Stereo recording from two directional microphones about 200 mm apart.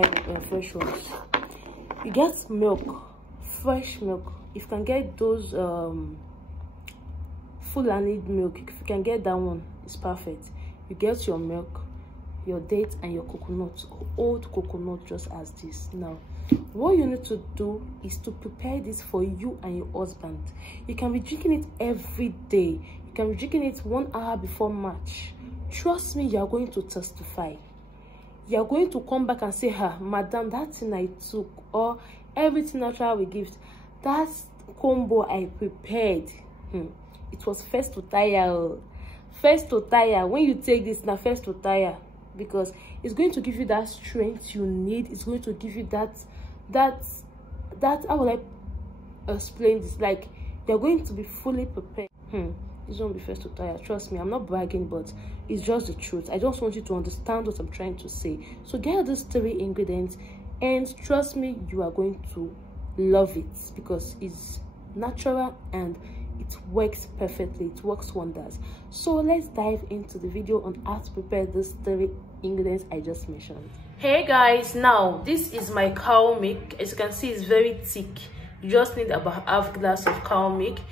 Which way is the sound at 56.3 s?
10° right (ahead or behind).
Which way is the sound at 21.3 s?
10° right (ahead or behind).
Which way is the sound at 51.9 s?
25° left (ahead or behind).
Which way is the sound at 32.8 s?
10° right (ahead or behind).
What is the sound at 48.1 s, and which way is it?
A woman's voice, 10° right (ahead or behind).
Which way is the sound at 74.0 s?
Centre (ahead or behind).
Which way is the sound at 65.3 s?
Centre (ahead or behind).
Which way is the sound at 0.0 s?
35° right (ahead or behind).